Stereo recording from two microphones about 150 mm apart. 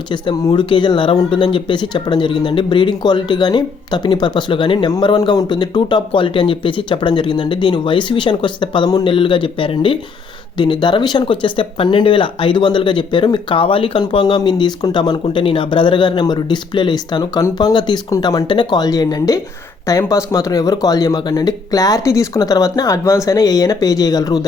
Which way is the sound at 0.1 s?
30° left (ahead or behind).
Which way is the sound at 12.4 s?
30° left (ahead or behind).